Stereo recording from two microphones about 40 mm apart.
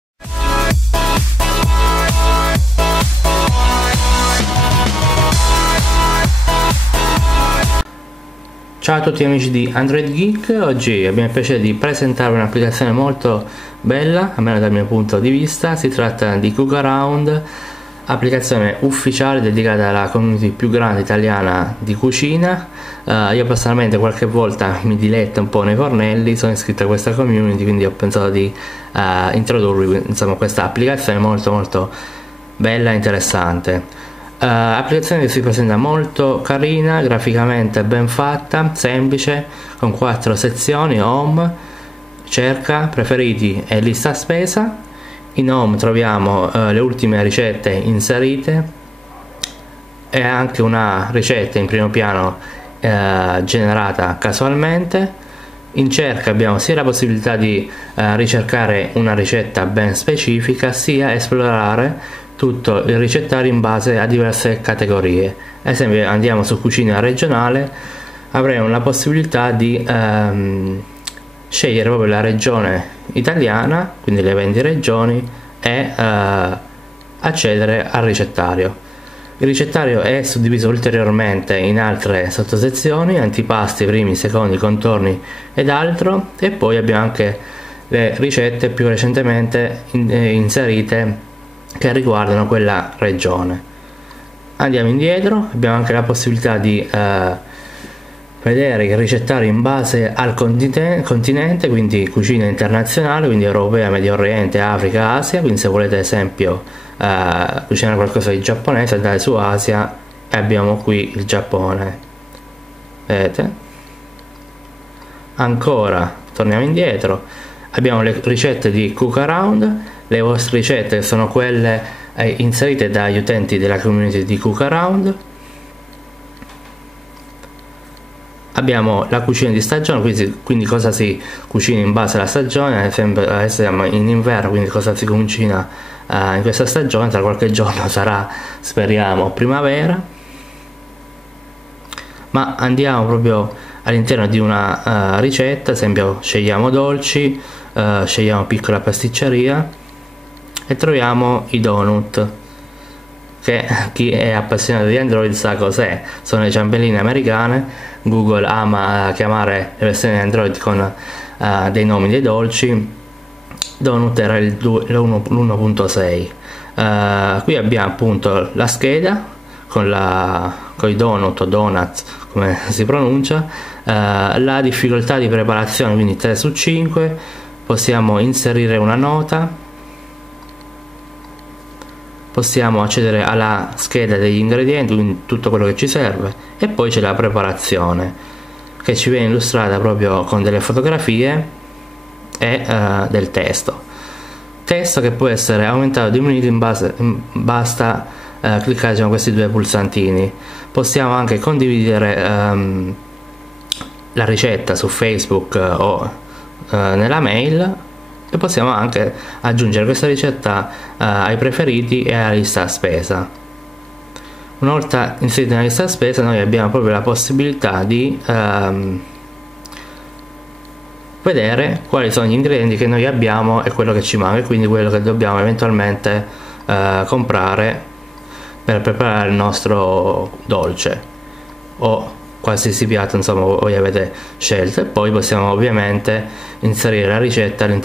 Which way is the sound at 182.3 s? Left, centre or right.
Centre.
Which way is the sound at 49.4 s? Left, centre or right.
Centre.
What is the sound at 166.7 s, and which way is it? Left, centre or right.
Speech, centre.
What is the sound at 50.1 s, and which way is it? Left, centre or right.
Speech, centre.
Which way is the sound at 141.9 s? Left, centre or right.
Centre.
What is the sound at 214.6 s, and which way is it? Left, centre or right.
Speech, centre.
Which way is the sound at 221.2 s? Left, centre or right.
Centre.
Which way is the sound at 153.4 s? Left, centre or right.
Centre.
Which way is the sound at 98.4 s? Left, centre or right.
Centre.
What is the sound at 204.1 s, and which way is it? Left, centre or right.
Speech, centre.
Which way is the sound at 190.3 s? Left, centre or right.
Centre.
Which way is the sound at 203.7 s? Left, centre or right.
Centre.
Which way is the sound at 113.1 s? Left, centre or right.
Centre.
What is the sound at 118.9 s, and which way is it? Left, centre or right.
Speech, centre.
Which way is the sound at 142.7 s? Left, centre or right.
Centre.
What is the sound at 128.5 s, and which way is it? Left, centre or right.
Speech, centre.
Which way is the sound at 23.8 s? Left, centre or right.
Centre.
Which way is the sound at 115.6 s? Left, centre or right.
Centre.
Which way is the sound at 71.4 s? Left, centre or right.
Centre.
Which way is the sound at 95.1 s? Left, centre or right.
Centre.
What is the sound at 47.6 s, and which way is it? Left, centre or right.
Speech, centre.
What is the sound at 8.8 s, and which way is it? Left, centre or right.
Speech, centre.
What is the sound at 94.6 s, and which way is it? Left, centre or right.
Speech, centre.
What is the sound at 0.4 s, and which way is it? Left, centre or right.
Music, centre.